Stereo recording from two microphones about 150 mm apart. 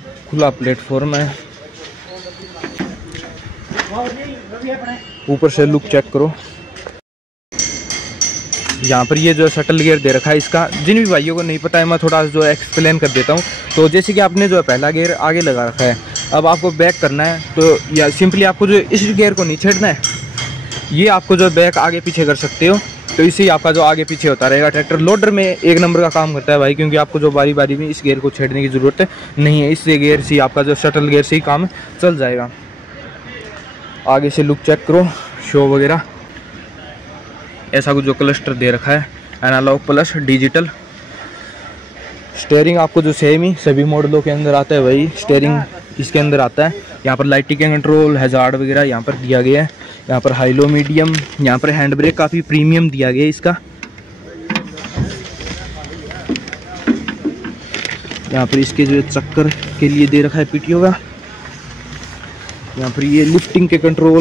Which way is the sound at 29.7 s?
90° left.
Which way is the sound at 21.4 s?
10° left (ahead or behind).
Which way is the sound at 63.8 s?
15° left (ahead or behind).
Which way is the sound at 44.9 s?
10° left (ahead or behind).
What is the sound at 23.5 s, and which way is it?
Speech, 25° left (ahead or behind).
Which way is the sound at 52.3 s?
65° left (ahead or behind).